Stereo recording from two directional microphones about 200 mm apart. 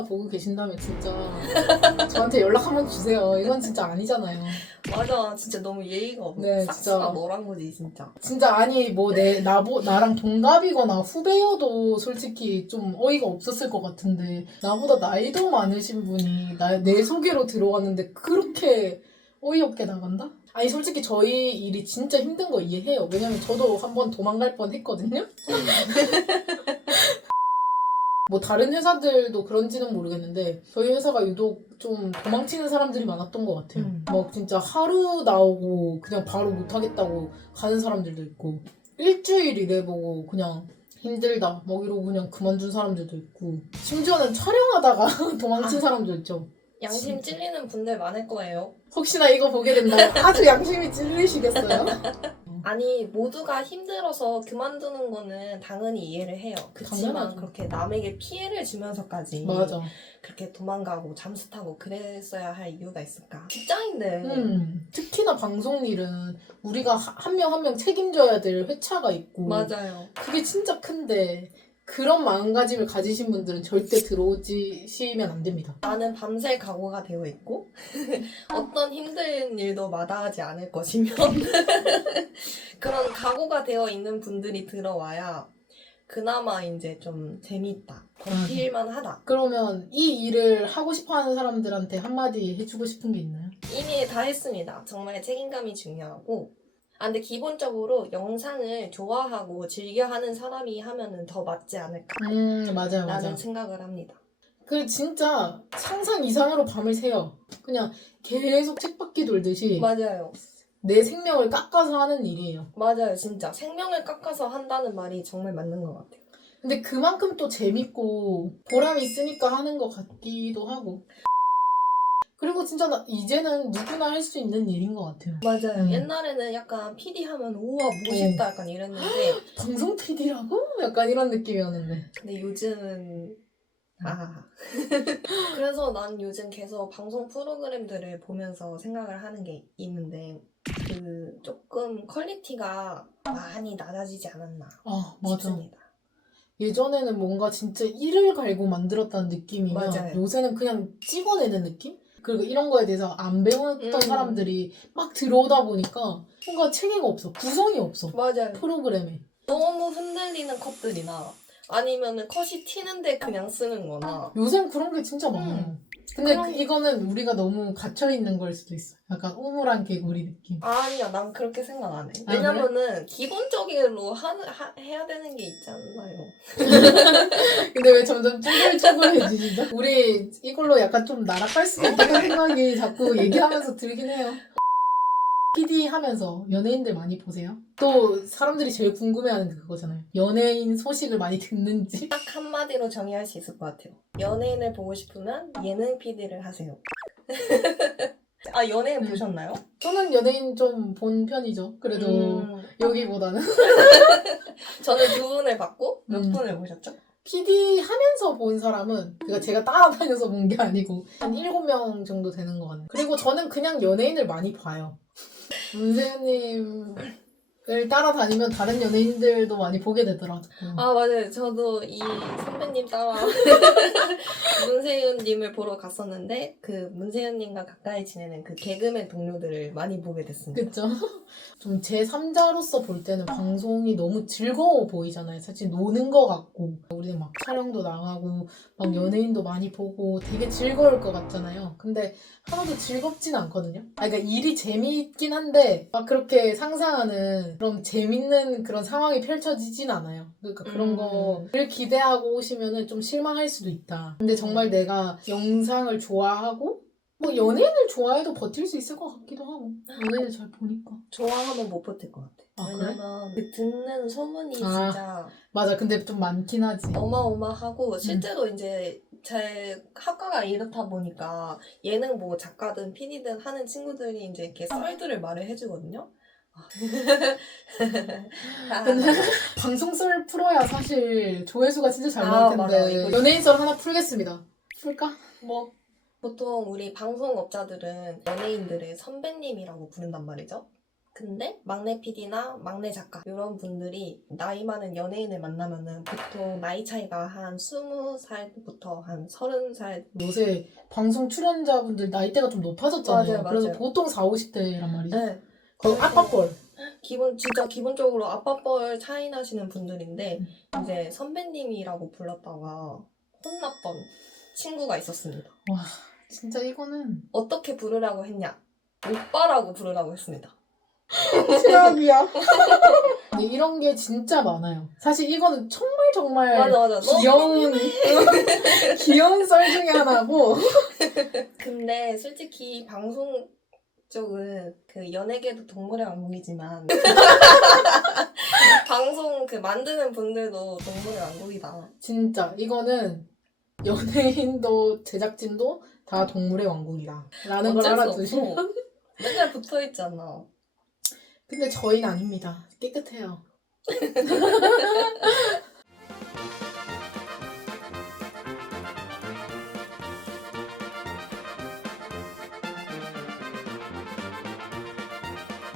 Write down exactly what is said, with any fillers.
보고 계신다면 진짜 저한테 연락 한번 주세요. 이건 진짜 아니잖아요. 맞아, 진짜 너무 예의가 없어. 네, 진짜 너란 거지 진짜. 진짜 아니 뭐 내 나보 나랑 동갑이거나 후배여도 솔직히 좀 어이가 없었을 것 같은데 나보다 나이도 많으신 분이 나, 내 소개로 들어왔는데 그렇게 어이없게 나간다? 아니 솔직히 저희 일이 진짜 힘든 거 이해해요. 왜냐면 저도 한번 도망갈 뻔 했거든요. 뭐 다른 회사들도 그런지는 모르겠는데 저희 회사가 유독 좀 도망치는 사람들이 많았던 것 같아요. 음. 막 진짜 하루 나오고 그냥 바로 못하겠다고 가는 사람들도 있고 일주일 일해보고 그냥 힘들다 막 이러고 그냥 그만둔 사람들도 있고 심지어는 촬영하다가 도망친 아. 사람도 있죠. 양심 진짜. 찔리는 분들 많을 거예요. 혹시나 이거 보게 된다면 아주 양심이 찔리시겠어요? 아니 모두가 힘들어서 그만두는 거는 당연히 이해를 해요. 그렇지만 당연하죠. 그렇게 남에게 피해를 주면서까지 맞아. 그렇게 도망가고 잠수 타고 그랬어야 할 이유가 있을까? 직장인들 음, 특히나 방송 일은 우리가 한 명 한 명 책임져야 될 회차가 있고 맞아요. 그게 진짜 큰데 그런 마음가짐을 가지신 분들은 절대 들어오시면 안 됩니다. 나는 밤새 각오가 되어 있고 어떤 힘든 일도 마다하지 않을 것이며 그런 각오가 되어 있는 분들이 들어와야 그나마 이제 좀 재밌다, 버틸만 하다. 그러면 이 일을 하고 싶어하는 사람들한테 한마디 해주고 싶은 게 있나요? 이미 다 했습니다. 정말 책임감이 중요하고 아, 근데 기본적으로 영상을 좋아하고 즐겨하는 사람이 하면은 더 맞지 않을까 음, 맞아요, 라는 맞아요. 생각을 합니다. 그 진짜 상상 이상으로 밤을 새요. 그냥 계속 책바퀴 돌듯이 맞아요. 내 생명을 깎아서 하는 일이에요. 맞아요. 진짜 생명을 깎아서 한다는 말이 정말 맞는 것 같아요. 근데 그만큼 또 재밌고 보람이 있으니까 하는 것 같기도 하고 그리고 진짜 나, 이제는 누구나 할 수 있는 일인 것 같아요. 맞아요. 음. 옛날에는 약간 피디 하면 우와 멋있다 약간 이랬는데 방송 피디라고? 약간 이런 느낌이었는데 근데 요즘은 아 그래서 난 요즘 계속 방송 프로그램들을 보면서 생각을 하는 게 있는데 그 조금 퀄리티가 많이 낮아지지 않았나 아, 맞아. 싶습니다. 예전에는 뭔가 진짜 이를 갈고 만들었다는 느낌이면 맞아요. 요새는 그냥 찍어내는 느낌? 그리고 이런 거에 대해서 안 배웠던 음. 사람들이 막 들어오다 보니까 뭔가 체계가 없어. 구성이 없어. 맞아요. 프로그램에. 너무 흔들리는 컷들이나 아니면은 컷이 튀는데 그냥 쓰는 거나 요새는 그런 게 진짜 많아요. 음. 근데 그런... 이거는 우리가 너무 갇혀있는 걸 수도 있어. 약간 우물안 개구리 느낌. 아니야, 난 그렇게 생각 안 해. 아, 왜냐면은 그래? 기본적으로 하, 하, 해야 되는 게 있지 않나요? 근데 왜 점점 쭈글쭈글해지시죠? 우리 이걸로 약간 좀 날아갈 수 있다는 생각이 자꾸 얘기하면서 들긴 해요. 피디 하면서 연예인들 많이 보세요? 또 사람들이 제일 궁금해하는 게 그거잖아요. 연예인 소식을 많이 듣는지? 딱 한마디로 정의할 수 있을 거예요. 같아요. 연예인을 보고 싶으면 예능 피디를 하세요. 아, 연예인 음. 보셨나요? 저는 연예인 좀 본 편이죠. 그래도 음. 여기보다는. 저는 두 분을 봤고 몇 음. 분을 보셨죠? 피디 하면서 본 사람은 그러니까 제가 따라다녀서 본 게 아니고 한 일곱 명 정도 되는 것 같아요. 그리고 저는 그냥 연예인을 많이 봐요. 문세윤님을 따라다니면 다른 연예인들도 많이 보게 되더라고요. 아, 맞아요. 저도 이 선배님 따라 문세윤님을 보러 갔었는데 그 문세윤님과 가까이 지내는 그 개그맨 동료들을 많이 보게 됐습니다. 그쵸? 좀 제삼자로서 볼 때는 방송이 너무 즐거워 보이잖아요. 사실 노는 것 같고 우리는 막 촬영도 나가고 막 연예인도 많이 보고 되게 즐거울 것 같잖아요. 근데 하나도 즐겁진 않거든요. 아, 그러니까 일이 재미있긴 한데 막 그렇게 상상하는 그런 재밌는 그런 상황이 펼쳐지진 않아요. 그러니까 그런 음. 거를 기대하고 오시면은 좀 실망할 수도 있다. 근데 정말 내가 영상을 좋아하고 뭐 연예인을 좋아해도 버틸 수 있을 것 같기도 하고 연예인을 잘 보니까 좋아하면 못 버틸 것 같아. 아, 왜냐면 그래? 그 듣는 소문이 아, 진짜 맞아. 근데 좀 많긴 하지. 어마어마하고 실제로 음. 이제 제 학과가 이렇다 보니까 예능 뭐 작가든 피디든 하는 친구들이 이제 이렇게 썰들을 말을 해주거든요. 근데 방송 썰 풀어야 사실 조회수가 진짜 잘 나올 텐데. 아, 이거 연예인 썰 하나 풀겠습니다. 풀까? 뭐? 보통 우리 방송업자들은 연예인들을 선배님이라고 부른단 말이죠. 근데 막내 피디나 막내 작가 이런 분들이 나이 많은 연예인을 만나면은 보통 나이 차이가 한 스무 살부터 한 서른 살. 요새 방송 출연자분들 나이대가 좀 높아졌잖아요. 맞아요, 맞아요. 그래서 보통 사오십 대란 말이죠. 네. 거의 아빠뻘. 기본 진짜 기본적으로 아빠뻘 차이 나시는 분들인데 음. 이제 선배님이라고 불렀다가 혼났던 친구가 있었습니다. 와, 진짜 이거는 어떻게 부르라고 했냐? 오빠라고 부르라고 했습니다. 최악이야. 근데 이런 게 진짜 많아요. 사실 이거는 정말 정말 맞아, 맞아. 귀여운 귀여운 썰 중에 하나고. 근데 솔직히 방송 쪽은 그 연예계도 동물의 왕국이지만 방송 그 만드는 분들도 동물의 왕국이다. 진짜 이거는 연예인도 제작진도 다 동물의 왕국이다 라는 걸 알아두시면 맨날 붙어있잖아. 근데 저희는 아닙니다. 깨끗해요.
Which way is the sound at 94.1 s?
5° right (ahead or behind).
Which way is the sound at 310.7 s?
5° right (ahead or behind).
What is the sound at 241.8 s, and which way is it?
A woman's voice, 15° left (ahead or behind).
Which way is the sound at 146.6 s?
15° left (ahead or behind).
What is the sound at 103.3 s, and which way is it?
Speech, 5° right (ahead or behind).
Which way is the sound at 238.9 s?
15° left (ahead or behind).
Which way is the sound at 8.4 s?
15° left (ahead or behind).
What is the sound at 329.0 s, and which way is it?
Speech, 15° left (ahead or behind).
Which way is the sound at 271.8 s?
5° right (ahead or behind).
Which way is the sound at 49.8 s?
5° right (ahead or behind).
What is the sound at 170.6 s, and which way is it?
Speech, centre (ahead or behind).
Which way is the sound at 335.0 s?
5° right (ahead or behind).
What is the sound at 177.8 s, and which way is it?
Speech, centre (ahead or behind).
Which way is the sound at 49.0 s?
15° left (ahead or behind).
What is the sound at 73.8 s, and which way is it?
A woman's voice, centre (ahead or behind).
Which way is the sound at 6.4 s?
15° left (ahead or behind).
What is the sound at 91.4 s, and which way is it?
A woman's voice, 15° left (ahead or behind).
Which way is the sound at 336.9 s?
5° right (ahead or behind).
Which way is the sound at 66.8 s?
10° left (ahead or behind).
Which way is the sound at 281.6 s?
10° left (ahead or behind).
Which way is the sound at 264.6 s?
15° left (ahead or behind).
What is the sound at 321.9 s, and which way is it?
Speech, 15° left (ahead or behind).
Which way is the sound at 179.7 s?
15° left (ahead or behind).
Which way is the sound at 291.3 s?
5° right (ahead or behind).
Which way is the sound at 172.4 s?
5° right (ahead or behind).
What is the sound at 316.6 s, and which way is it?
Speech, 10° left (ahead or behind).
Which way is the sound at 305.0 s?
5° right (ahead or behind).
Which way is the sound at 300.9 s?
15° left (ahead or behind).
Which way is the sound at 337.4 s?
5° right (ahead or behind).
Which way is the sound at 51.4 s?
5° right (ahead or behind).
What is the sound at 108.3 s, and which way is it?
A woman's voice, 15° left (ahead or behind).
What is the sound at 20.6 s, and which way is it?
Speech, 15° left (ahead or behind).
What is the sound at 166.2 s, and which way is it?
Speech, 15° left (ahead or behind).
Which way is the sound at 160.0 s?
Centre (ahead or behind).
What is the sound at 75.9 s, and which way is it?
A woman's voice, 5° right (ahead or behind).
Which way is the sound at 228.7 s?
5° right (ahead or behind).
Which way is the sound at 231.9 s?
10° left (ahead or behind).